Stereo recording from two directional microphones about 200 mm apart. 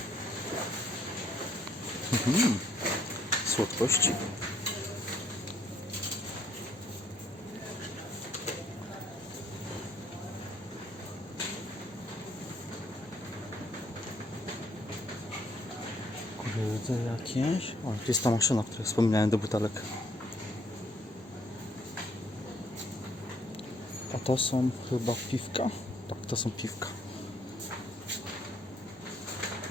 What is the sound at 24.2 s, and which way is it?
Speech, 25° left (ahead or behind).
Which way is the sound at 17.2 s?
30° left (ahead or behind).